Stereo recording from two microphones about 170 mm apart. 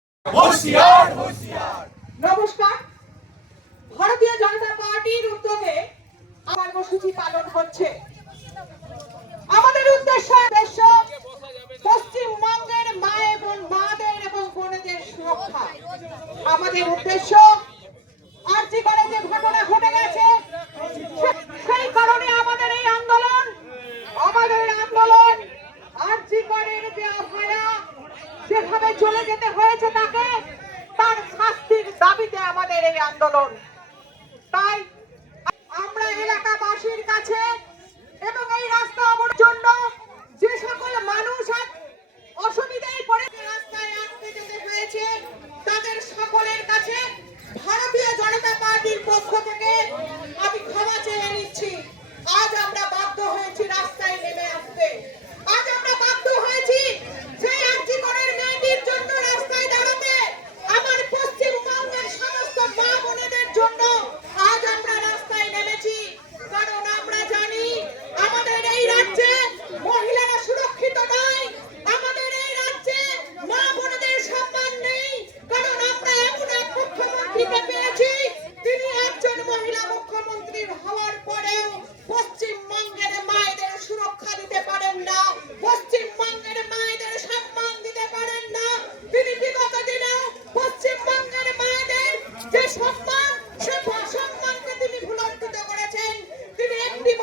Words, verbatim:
হুঁশিয়ার হুঁশিয়ার। নমস্কার। ভারতীয় জনতা পার্টির উদ্যোগে কর্মসূচি পালন হচ্ছে। আমাদের উদ্দেশ্য দেশ পশ্চিমবঙ্গের মা এবং মাদের এবং বোনেদের সুরক্ষা। আমাদের উদ্দেশ্য আরজি করে যে ঘটনা ঘটে গেছে সেই কারণে আমাদের এই আন্দোলন আমাদের আন্দোলন আরজি করের যে অভয়া যেভাবে চলে যেতে হয়েছে তাকে তার শাস্তির দাবিতে আমাদের এই আন্দোলন। তাই আমরা এলাকাবাসীর কাছে এবং এই রাস্তা অবরোধের জন্য যে সকল মানুষ অসুবিধায় পড়ে রাস্তায় আটকে যেতে হয়েছে তাদের সকলের কাছে ভারতীয় জনতা পার্টির পক্ষ থেকে আমি ক্ষমা চেয়ে নিচ্ছি। আজ আমরা বাধ্য হয়েছি রাস্তায় নেমে আসতে। আজ আমরা বাধ্য হয়েছি সেই আরজি করের মেয়েটির জন্য রাস্তায় দাঁড়াতে। আমার পশ্চিমবঙ্গের সমস্ত মা বোনেদের জন্য আজ আমরা রাস্তায় নেমেছি, কারণ আমরা জানি আমাদের এই রাজ্যে মহিলারা সুরক্ষিত নয়, আমাদের এই রাজ্যে মা বোনেদের সম্মান নেই, কারণ আমরা এমন এক মুখ্যমন্ত্রীকে পেয়েছি তিনি একজন মহিলা মুখ্যমন্ত্রী হওয়ার পরেও পশ্চিমবঙ্গের মায়েদের সুরক্ষা দিতে পারেন না, পশ্চিমবঙ্গের মায়েদের সম্মান দিতে পারেন না। তিনি বিগত দিনেও পশ্চিমবঙ্গের মায়েদের যে সম্মান সে সম্মানকে তিনি ভুলণ্ঠিত করেছেন। তিনি একটি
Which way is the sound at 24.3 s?
20° right (ahead or behind).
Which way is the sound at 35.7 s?
15° right (ahead or behind).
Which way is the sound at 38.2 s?
15° right (ahead or behind).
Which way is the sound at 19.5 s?
45° left (ahead or behind).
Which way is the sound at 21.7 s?
5° right (ahead or behind).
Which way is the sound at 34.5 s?
5° left (ahead or behind).